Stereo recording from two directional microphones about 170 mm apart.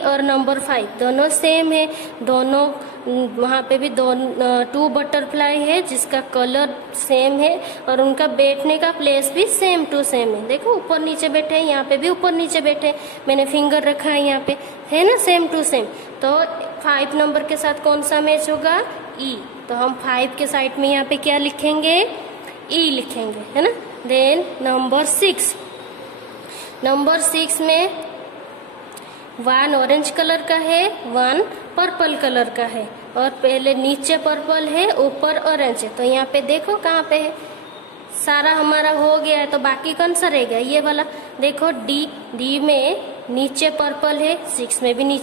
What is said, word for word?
और number five दोनों same है। दोनों वहाँ पे भी दो टू बटरफ्लाई है जिसका कलर सेम है और उनका बैठने का प्लेस भी सेम टू सेम है। देखो ऊपर नीचे बैठे हैं, यहाँ पे भी ऊपर नीचे बैठे, मैंने फिंगर रखा है यहाँ पे, है ना, सेम टू सेम। तो फाइव नंबर के साथ कौन सा मैच होगा? ई। तो हम फाइव के साइड में यहाँ पे क्या लिखेंगे? ई लिखेंगे, है ना। Then number six, number six में वन ऑरेंज कलर का है, वन पर्पल कलर का है और पहले नीचे पर्पल है ऊपर ऑरेंज है। तो यहाँ पे देखो कहाँ पे है, सारा हमारा हो गया है तो बाकी कौन सा रह गया? ये वाला देखो डी, डी में नीचे पर्पल है, सिक्स में भी नीचे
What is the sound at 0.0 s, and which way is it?
A woman's voice, 65° right (ahead or behind).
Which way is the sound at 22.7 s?
60° right (ahead or behind).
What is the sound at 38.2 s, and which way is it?
A woman's voice, 65° right (ahead or behind).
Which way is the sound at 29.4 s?
60° right (ahead or behind).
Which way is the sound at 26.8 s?
60° right (ahead or behind).